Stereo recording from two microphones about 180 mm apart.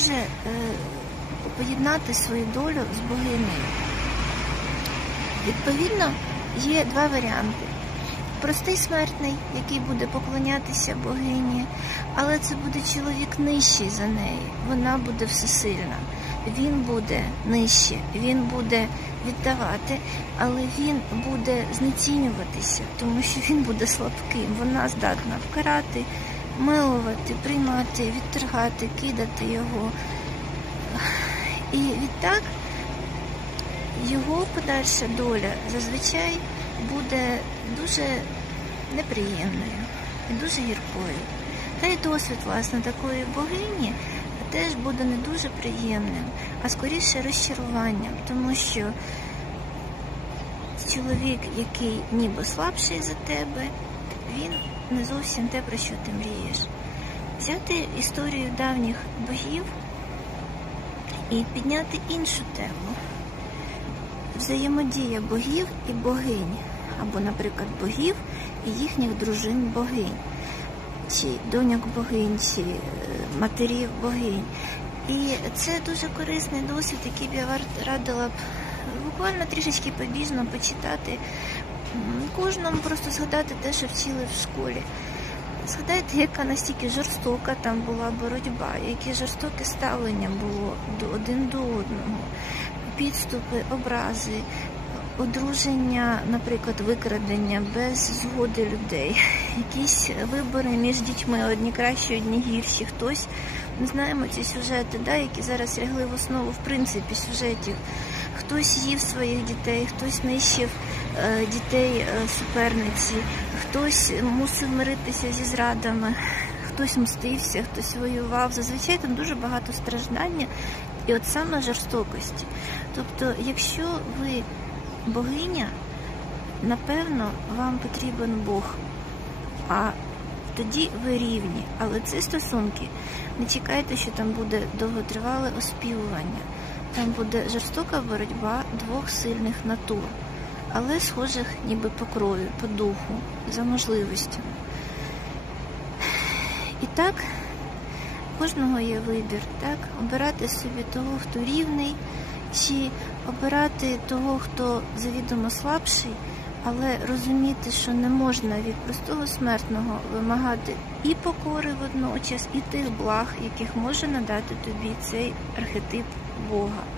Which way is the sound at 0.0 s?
15° right (ahead or behind).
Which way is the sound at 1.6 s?
20° right (ahead or behind).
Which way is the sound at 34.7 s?
15° right (ahead or behind).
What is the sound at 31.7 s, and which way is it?
Speech, 15° right (ahead or behind).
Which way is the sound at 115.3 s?
15° right (ahead or behind).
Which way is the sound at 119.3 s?
15° right (ahead or behind).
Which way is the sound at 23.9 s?
10° right (ahead or behind).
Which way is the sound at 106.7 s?
15° right (ahead or behind).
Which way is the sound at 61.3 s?
10° right (ahead or behind).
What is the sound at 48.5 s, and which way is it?
Speech, 15° right (ahead or behind).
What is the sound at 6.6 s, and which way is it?
A woman's voice, 25° right (ahead or behind).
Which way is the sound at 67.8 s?
15° right (ahead or behind).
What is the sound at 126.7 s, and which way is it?
Speech, 10° right (ahead or behind).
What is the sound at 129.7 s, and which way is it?
Speech, 10° right (ahead or behind).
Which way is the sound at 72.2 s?
15° right (ahead or behind).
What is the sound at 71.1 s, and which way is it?
Speech, 20° right (ahead or behind).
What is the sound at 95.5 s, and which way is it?
A woman's voice, 15° right (ahead or behind).